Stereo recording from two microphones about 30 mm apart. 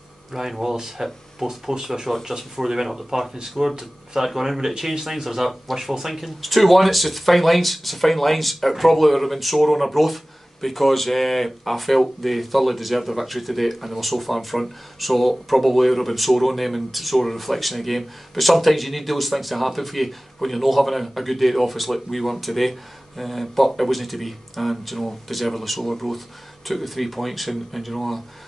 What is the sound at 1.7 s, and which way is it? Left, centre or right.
Speech, right.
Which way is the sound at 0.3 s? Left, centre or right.
Centre.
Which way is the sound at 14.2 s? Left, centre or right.
Centre.